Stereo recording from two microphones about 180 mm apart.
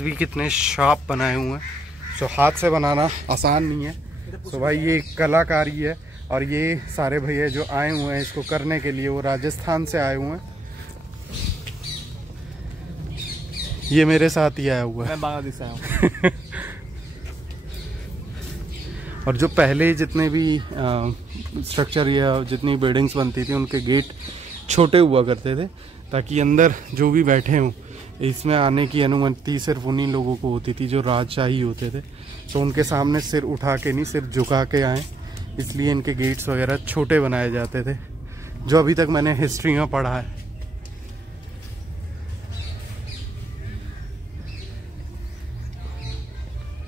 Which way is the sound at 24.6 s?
35° right (ahead or behind).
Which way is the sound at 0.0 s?
5° right (ahead or behind).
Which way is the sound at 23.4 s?
15° right (ahead or behind).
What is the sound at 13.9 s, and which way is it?
Speech, centre (ahead or behind).